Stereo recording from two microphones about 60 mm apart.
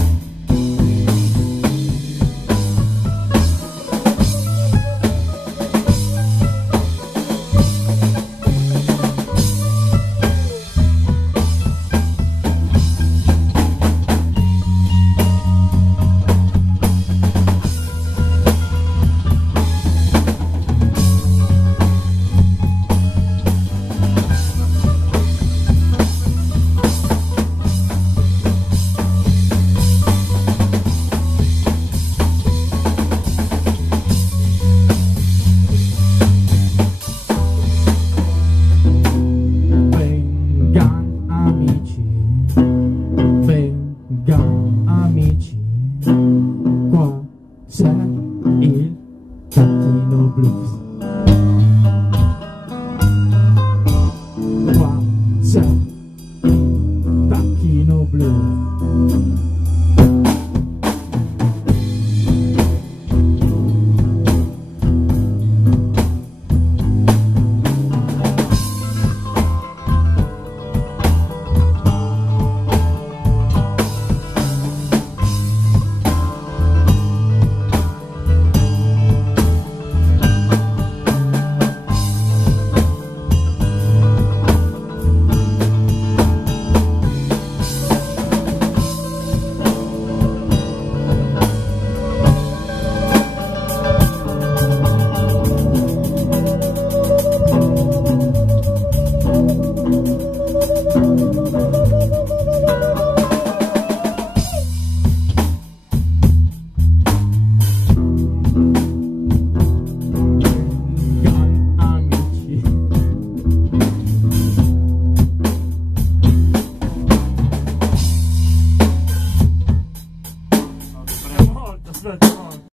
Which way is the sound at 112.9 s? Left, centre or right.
Right.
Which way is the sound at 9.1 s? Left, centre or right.
Centre.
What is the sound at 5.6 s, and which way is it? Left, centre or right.
Music, right.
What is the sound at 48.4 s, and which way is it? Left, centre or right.
Music, left.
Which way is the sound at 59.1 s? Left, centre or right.
Left.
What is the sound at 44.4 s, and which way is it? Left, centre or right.
Music, left.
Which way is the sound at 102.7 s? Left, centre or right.
Left.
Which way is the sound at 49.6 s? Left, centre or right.
Left.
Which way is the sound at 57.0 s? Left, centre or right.
Left.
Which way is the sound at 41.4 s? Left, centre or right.
Left.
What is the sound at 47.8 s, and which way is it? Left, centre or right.
Music, right.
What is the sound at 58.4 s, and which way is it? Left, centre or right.
Music, left.